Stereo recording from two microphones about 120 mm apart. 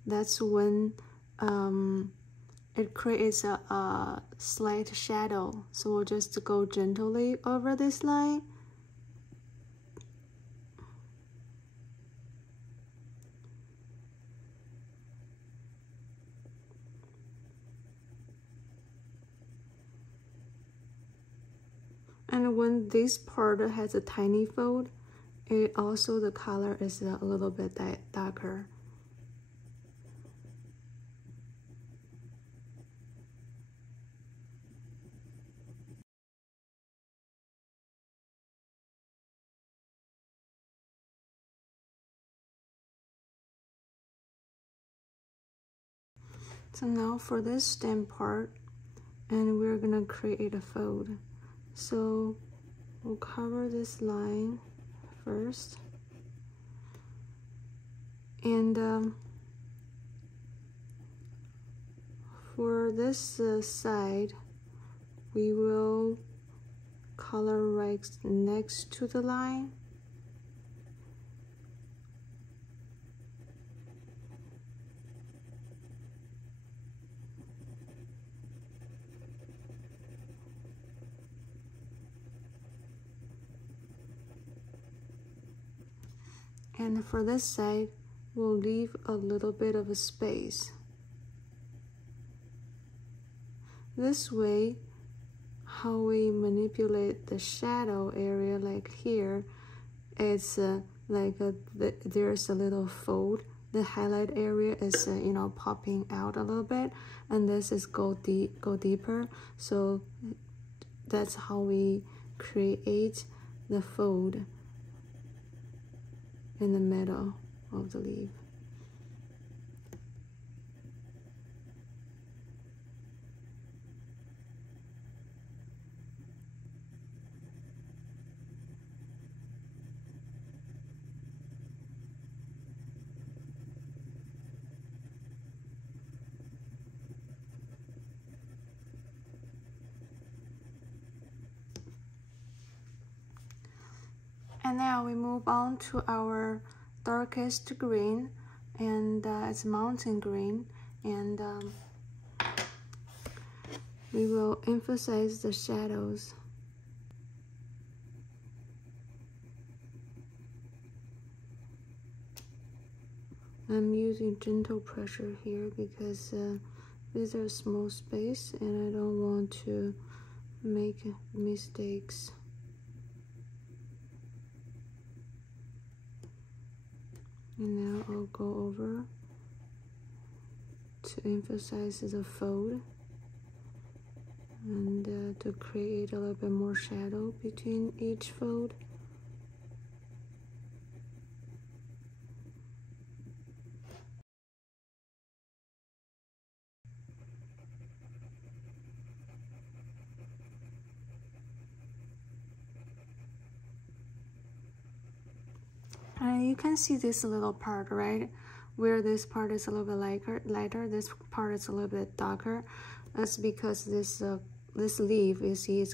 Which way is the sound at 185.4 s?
15° left (ahead or behind).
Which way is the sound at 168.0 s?
25° left (ahead or behind).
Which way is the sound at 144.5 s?
15° left (ahead or behind).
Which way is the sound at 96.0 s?
35° left (ahead or behind).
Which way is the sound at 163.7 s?
30° left (ahead or behind).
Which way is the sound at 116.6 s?
35° left (ahead or behind).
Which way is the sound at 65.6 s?
25° left (ahead or behind).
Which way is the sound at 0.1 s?
35° left (ahead or behind).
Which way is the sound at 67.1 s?
30° left (ahead or behind).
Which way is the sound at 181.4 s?
Centre (ahead or behind).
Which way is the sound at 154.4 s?
25° left (ahead or behind).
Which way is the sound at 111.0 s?
35° left (ahead or behind).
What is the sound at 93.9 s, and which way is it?
Speech, 35° left (ahead or behind).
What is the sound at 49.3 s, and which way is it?
Speech, 25° left (ahead or behind).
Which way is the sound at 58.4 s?
30° left (ahead or behind).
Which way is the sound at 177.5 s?
10° left (ahead or behind).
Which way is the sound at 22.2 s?
25° left (ahead or behind).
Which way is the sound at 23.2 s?
30° left (ahead or behind).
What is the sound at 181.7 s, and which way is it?
Speech, 25° left (ahead or behind).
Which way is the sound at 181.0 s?
25° left (ahead or behind).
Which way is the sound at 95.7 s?
35° left (ahead or behind).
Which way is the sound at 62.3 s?
25° left (ahead or behind).